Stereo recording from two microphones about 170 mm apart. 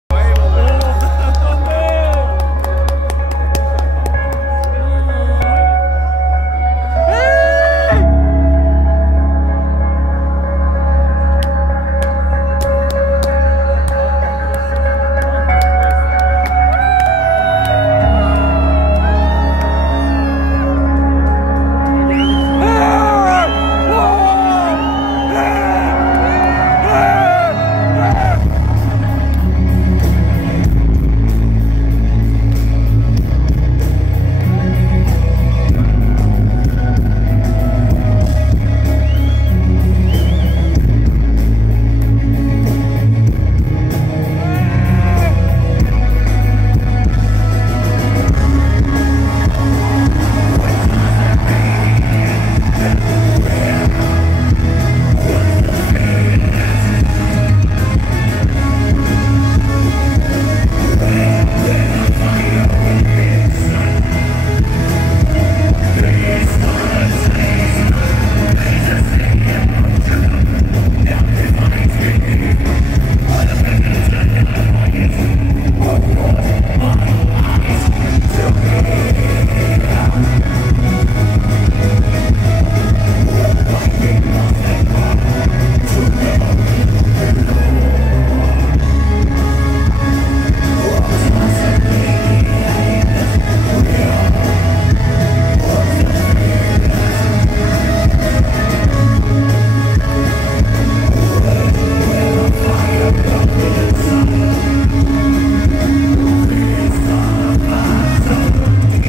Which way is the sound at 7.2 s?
20° left (ahead or behind).